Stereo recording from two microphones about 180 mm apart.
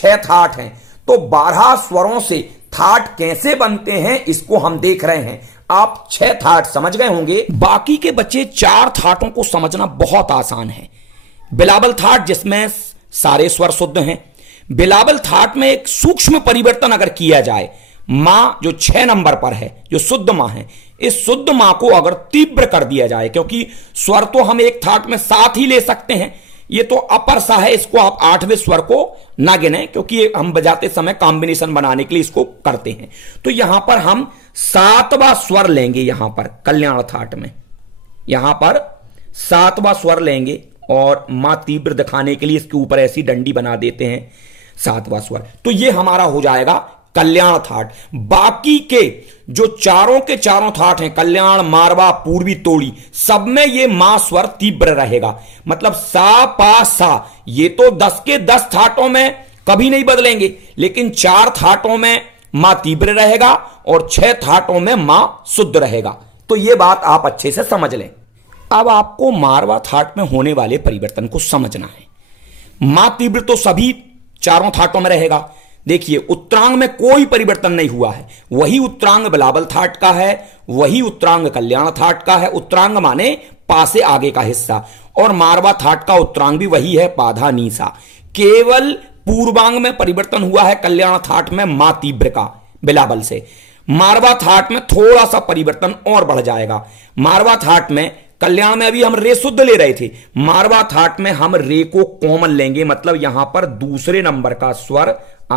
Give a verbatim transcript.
छह थाट हैं, तो बारह स्वरों से थाट कैसे बनते हैं इसको हम देख रहे हैं। आप छह थाट समझ गए होंगे, बाकी के बच्चे चार थाटों को समझना बहुत आसान है। बिलावल थाट जिसमें सारे स्वर शुद्ध हैं। बिलावल थाट में एक सूक्ष्म परिवर्तन अगर किया जाए, मां जो छह नंबर पर है, जो शुद्ध मां है, इस शुद्ध मां को अगर तीव्र कर दिया जाए, क्योंकि स्वर तो हम एक थाट में सात ही ले सकते हैं, ये तो अपर सा है, इसको आप आठवें स्वर को ना गिने, क्योंकि ये हम बजाते समय कॉम्बिनेशन बनाने के लिए इसको करते हैं। तो यहां पर हम सातवां स्वर लेंगे, यहां पर कल्याण थाट में यहां पर सातवां स्वर लेंगे और मां तीव्र दिखाने के लिए इसके ऊपर ऐसी डंडी बना देते हैं, सातवां स्वर। तो ये हमारा हो जाएगा कल्याण थाट। बाकी के जो चारों के चारों थाट हैं, कल्याण, मारवा, पूर्वी, तोड़ी, सब में ये मां स्वर तीव्र रहेगा। मतलब सा पा सा, ये तो दस के दस थाटों में कभी नहीं बदलेंगे, लेकिन चार थाटों में मां तीव्र रहेगा और छह थाटों में मां शुद्ध रहेगा। तो ये बात आप अच्छे से समझ लें। अब आपको मारवा थाट में होने वाले परिवर्तन को समझना है। मां तीव्र तो सभी चारों थाटों में रहेगा। देखिए, उत्तरांग में कोई परिवर्तन नहीं हुआ है, वही उत्तरांग बिलावल थाट का है, वही उत्तरांग कल्याण थाट का है। उत्तरांग माने पा से आगे का हिस्सा, और मारवा थाट का उत्तरांग भी वही है, पाधा नीसा। केवल पूर्वांग में परिवर्तन हुआ है कल्याण थाट में मां तीव्र का बिलावल से। मारवा थाट में थोड़ा सा परिवर्तन और बढ़ जाएगा। मारवा थाट में, कल्याण में अभी हम रे शुद्ध ले रहे थे, मारवा थाट में हम रे को कॉमन लेंगे, मतलब यहां पर दूसरे नंबर का स्वर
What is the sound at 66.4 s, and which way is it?
Speech, 20° right (ahead or behind).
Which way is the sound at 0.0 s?
20° right (ahead or behind).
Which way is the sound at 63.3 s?
35° right (ahead or behind).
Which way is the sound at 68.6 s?
30° right (ahead or behind).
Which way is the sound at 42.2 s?
65° right (ahead or behind).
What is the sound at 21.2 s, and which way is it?
Speech, 45° right (ahead or behind).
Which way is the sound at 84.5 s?
40° right (ahead or behind).